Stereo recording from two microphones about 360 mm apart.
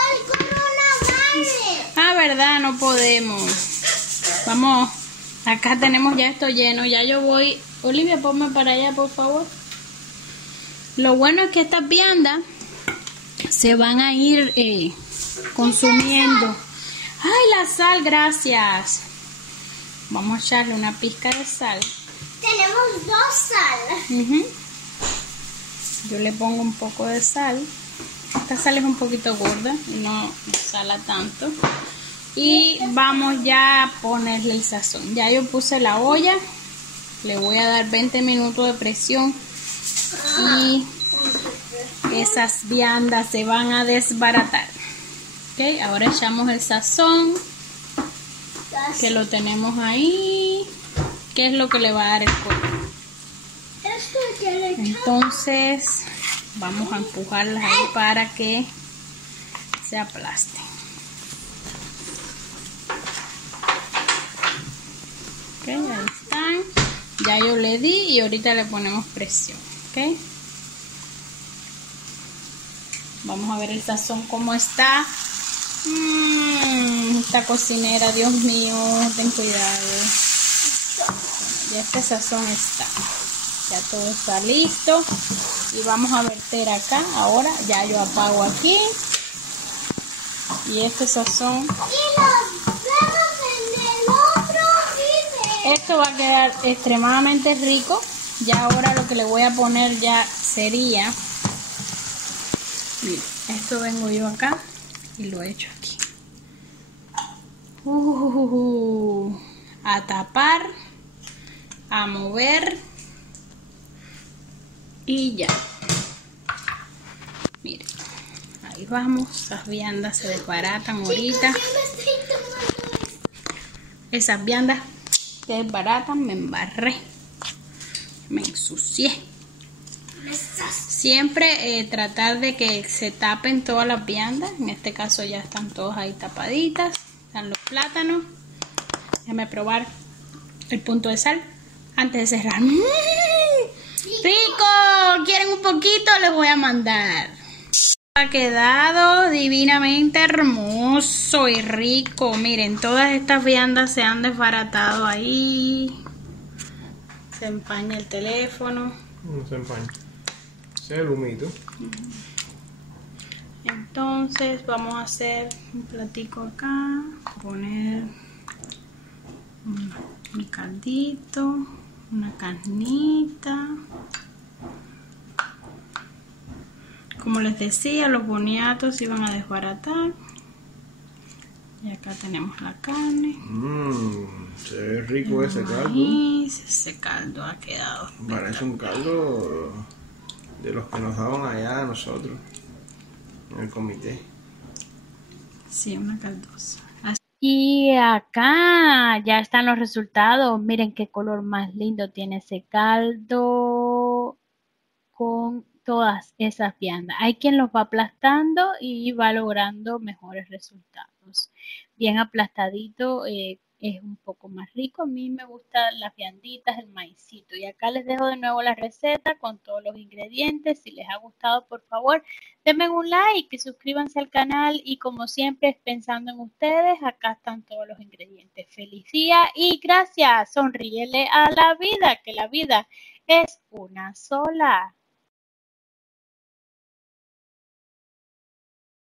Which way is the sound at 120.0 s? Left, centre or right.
Centre.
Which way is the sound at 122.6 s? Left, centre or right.
Left.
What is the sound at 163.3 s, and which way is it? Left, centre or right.
Speech, centre.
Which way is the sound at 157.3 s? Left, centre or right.
Centre.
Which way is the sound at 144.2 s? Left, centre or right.
Centre.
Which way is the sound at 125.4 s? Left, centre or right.
Centre.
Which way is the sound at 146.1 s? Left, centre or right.
Right.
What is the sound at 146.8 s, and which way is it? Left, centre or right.
Speech, centre.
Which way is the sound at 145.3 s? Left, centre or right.
Centre.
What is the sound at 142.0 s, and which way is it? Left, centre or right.
A woman's voice, right.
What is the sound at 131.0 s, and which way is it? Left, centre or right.
A woman's voice, centre.